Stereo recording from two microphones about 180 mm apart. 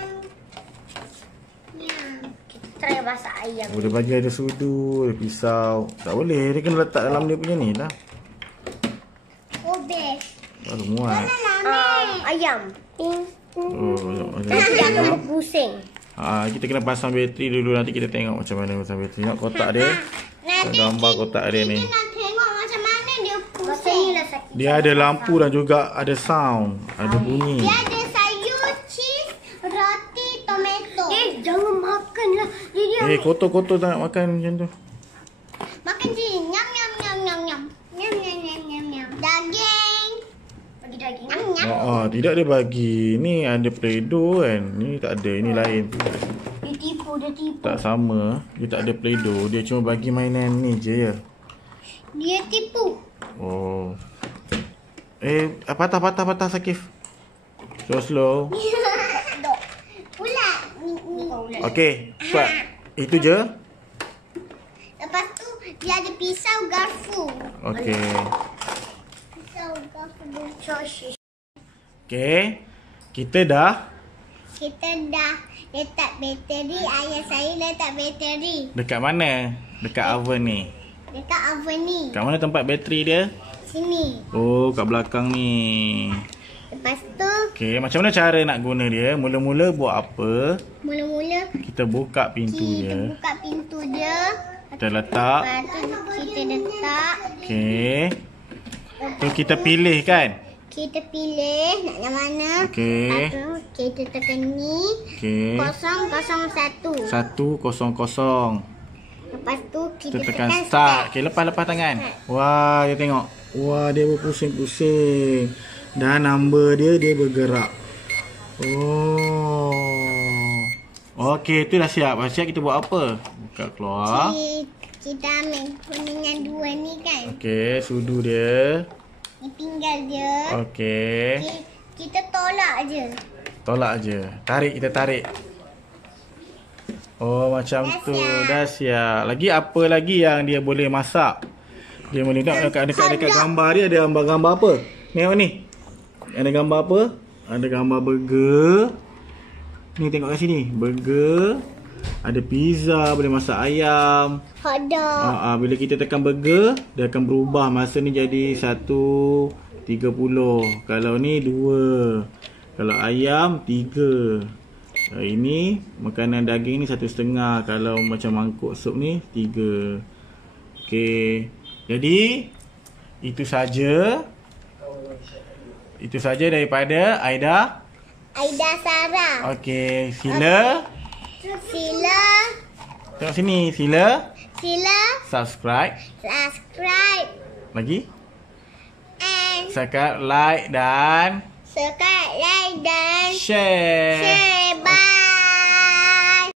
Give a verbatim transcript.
Kita try masak ayam. Oh, dia bagi ada sudu, ada pisau. Tak boleh, dia kena letak dalam dia punya ni lah. Robek. Baru muat. Um, ayam. Oh, nanti dia akan berpusing. Ha, kita kena pasang bateri dulu. Nanti kita tengok macam mana pasang bateri. Tengok kotak dia. Nanti gambar kotak dia ni. Kita nak tengok macam mana dia pusing. Dia ada lampu dan juga ada sound. Ada bunyi. Dia ada sayur, cheese, roti, tomato. Eh, jangan makan lah. Eh, kotor-kotor tak nak makan macam tu. Makan je. Nyam, nyam, nyam, nyam, nyam. Nyam, nyam, nyam, nyam, nyam. Daging. Bagi daging. Nyam, nyam. Oh, oh, tidak dia bagi. Ni ada Play-Doh kan. Ni tak ada. Ini lain. Dia tipu, dia tipu. Tak sama. Dia tak ada Play-Doh. Dia cuma bagi mainan ni je ya. Dia tipu. Oh. Eh, patah-patah patah Sakif. Slow slow. Ulat. Okey, cepat. Itu je. Lepas tu dia ada pisau garfu. Okey. Pisau garfu bocor. Okey. Kita dah Kita dah letak bateri. Ayah saya letak bateri. Dekat mana? Dekat oven ni. Dekat oven ni. Kat mana tempat bateri dia? Sini. Oh, kat belakang ni. Lepas tu. Okey, macam mana cara nak guna dia? Mula-mula buat apa? Mula-mula kita buka pintu kita dia. Kita buka pintu dia. Kita letak. Lepas tu kita letak. Okey. Tu kita pilih kan? Kita pilih nak yang mana. Okey. Lepas tu kita tekan ni. Okey. kosong kosong satu. satu kosong kosong. Lepas tu kita, kita tekan, tekan start. Okey, lepas-lepas tangan. Wah, dia tengok. Wah, dia berpusing-pusing. Dan number dia, dia bergerak. Oh. Okey, tu dah siap. Siap kita buat apa? Buka keluar. Kita ambil kuningan dua ni kan. Okey, sudu dia. Ni pinggal dia. Okey. Kita tolak je. Tolak je. Tarik, kita tarik. Oh, macam dah tu. Siap. Dah siap. Lagi apa lagi yang dia boleh masak? Dia boleh tengok dekat-dekat gambar dia ada gambar-gambar apa? Tengok ni. Ada gambar apa? Ada gambar burger. Ni tengok kat sini. Burger. Ada pizza, boleh masak ayam. Hotdog. Ha, ha, bila kita tekan burger, dia akan berubah. Masa ni jadi satu tiga puluh. Kalau ni dua. Kalau ayam tiga. Ini makanan daging ni satu setengah. Kalau macam mangkuk sup ni tiga. Okey. Jadi itu saja. Itu saja daripada Aida. Aida Sarah. Okey, sila. Sila. Tengok sini, sila. Sila. Subscribe. Subscribe. Lagi? And subscribe, like dan subscribe, like dan share. Share. Bye.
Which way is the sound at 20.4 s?
Centre (ahead or behind).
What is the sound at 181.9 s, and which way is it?
A child's voice, 5° left (ahead or behind).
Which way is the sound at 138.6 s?
Centre (ahead or behind).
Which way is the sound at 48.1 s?
25° left (ahead or behind).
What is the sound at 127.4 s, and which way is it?
Speech, centre (ahead or behind).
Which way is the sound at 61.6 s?
10° left (ahead or behind).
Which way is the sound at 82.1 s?
10° left (ahead or behind).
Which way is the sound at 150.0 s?
15° right (ahead or behind).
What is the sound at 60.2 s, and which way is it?
Children playing, 5° left (ahead or behind).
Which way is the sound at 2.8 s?
10° left (ahead or behind).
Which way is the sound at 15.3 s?
10° right (ahead or behind).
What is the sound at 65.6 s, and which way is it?
Speech, 5° right (ahead or behind).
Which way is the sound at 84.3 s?
Centre (ahead or behind).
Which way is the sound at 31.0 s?
Centre (ahead or behind).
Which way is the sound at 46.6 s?
20° left (ahead or behind).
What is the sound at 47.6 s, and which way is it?
Speech, 10° left (ahead or behind).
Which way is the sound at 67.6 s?
10° left (ahead or behind).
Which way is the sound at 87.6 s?
5° left (ahead or behind).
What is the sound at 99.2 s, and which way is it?
A child's voice, 5° left (ahead or behind).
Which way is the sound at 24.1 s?
5° left (ahead or behind).